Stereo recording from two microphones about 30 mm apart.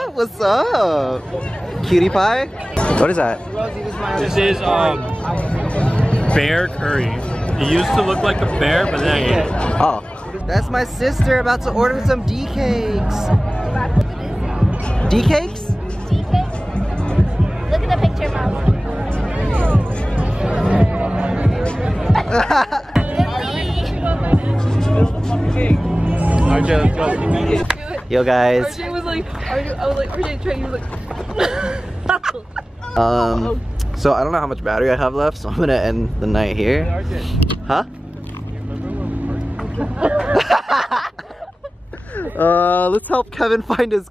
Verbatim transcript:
What's up? Cutie pie? What is that? This is um, bear curry. It used to look like a bear, but then I ate it. Oh. That's my sister about to order some D cakes. D cakes? D cakes? Look at the picture, Mom. R J, let's go. Yo guys. R J was like, R J, I was like, R J, try. He was like. um. So I don't know how much battery I have left, so I'm gonna end the night here. Hey, R J. Huh? uh, let's help Kevin find his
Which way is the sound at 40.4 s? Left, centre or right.
Centre.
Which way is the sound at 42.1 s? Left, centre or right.
Left.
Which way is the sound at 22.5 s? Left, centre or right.
Centre.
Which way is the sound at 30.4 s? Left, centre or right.
Right.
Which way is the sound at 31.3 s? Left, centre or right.
Right.